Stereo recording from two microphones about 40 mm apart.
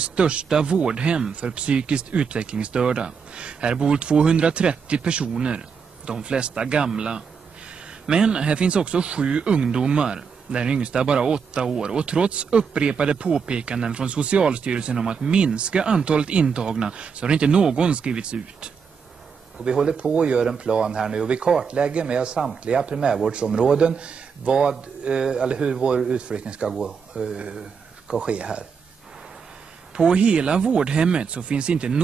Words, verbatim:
största vårdhem för psykiskt utvecklingsstörda. Här bor tvåhundratrettio personer, de flesta gamla. Men här finns också sju ungdomar, den yngsta bara åtta år, och trots upprepade påpekanden från Socialstyrelsen om att minska antalet intagna så har inte någon skrivits ut. Och vi håller på att göra en plan här nu och vi kartlägger med samtliga primärvårdsområden vad, eller hur vår utflyttning ska, gå, ska ske här. På hela vårdhemmet så finns inte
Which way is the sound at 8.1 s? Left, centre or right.
Right.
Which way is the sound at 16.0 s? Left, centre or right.
Right.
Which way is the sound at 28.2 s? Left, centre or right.
Right.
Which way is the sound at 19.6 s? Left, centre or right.
Centre.